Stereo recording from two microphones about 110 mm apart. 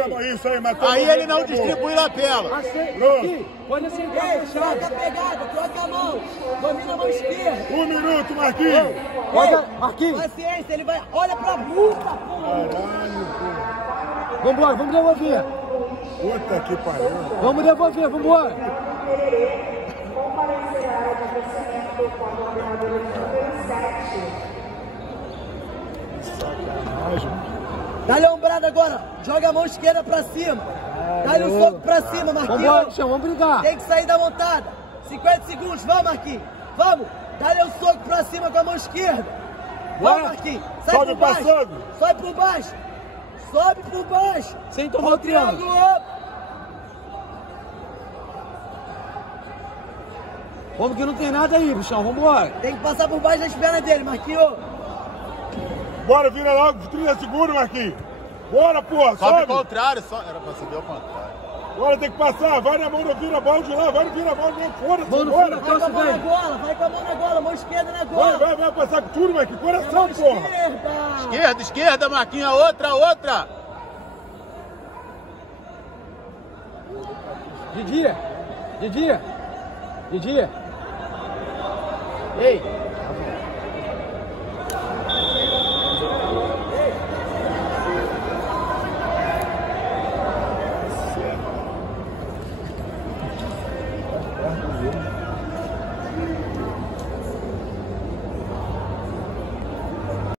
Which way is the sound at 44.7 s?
60° left (ahead or behind).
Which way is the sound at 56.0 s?
90° right.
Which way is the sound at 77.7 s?
60° left (ahead or behind).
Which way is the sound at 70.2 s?
50° right (ahead or behind).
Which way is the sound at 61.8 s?
90° right.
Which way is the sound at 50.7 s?
60° left (ahead or behind).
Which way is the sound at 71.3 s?
10° right (ahead or behind).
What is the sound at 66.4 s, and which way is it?
A man's voice, 55° right (ahead or behind).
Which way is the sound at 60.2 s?
Centre (ahead or behind).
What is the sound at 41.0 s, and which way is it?
A man's voice, 75° right (ahead or behind).